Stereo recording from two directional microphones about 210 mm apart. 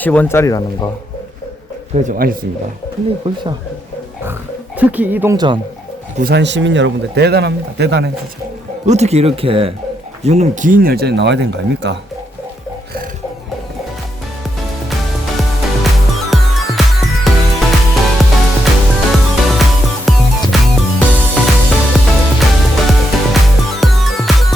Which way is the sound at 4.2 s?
10° right (ahead or behind).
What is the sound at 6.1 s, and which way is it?
Speech, 50° right (ahead or behind).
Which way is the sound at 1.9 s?
35° right (ahead or behind).